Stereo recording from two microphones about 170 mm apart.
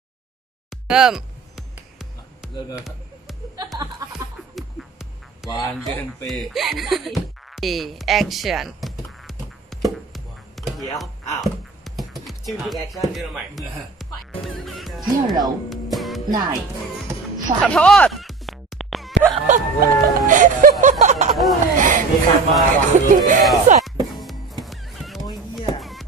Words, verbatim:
เริ่มเริ่มเลยหวานเกินปีแอคชั่นเดี๋ยวอ้าวชื่อที่แอคชั่นชื่อใหม่เยี่ยเราไหนขอโทษมีการมาโอ้ยเหี้ย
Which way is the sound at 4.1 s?
Centre (ahead or behind).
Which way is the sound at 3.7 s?
20° right (ahead or behind).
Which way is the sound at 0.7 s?
5° right (ahead or behind).